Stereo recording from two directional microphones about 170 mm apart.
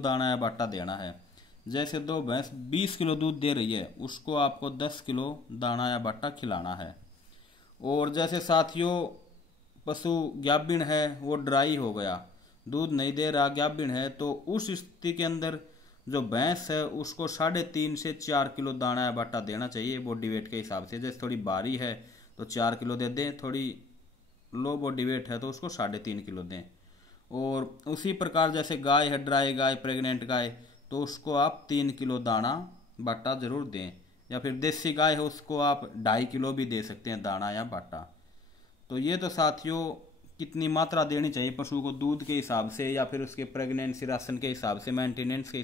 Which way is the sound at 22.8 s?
20° left (ahead or behind).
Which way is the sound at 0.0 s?
25° left (ahead or behind).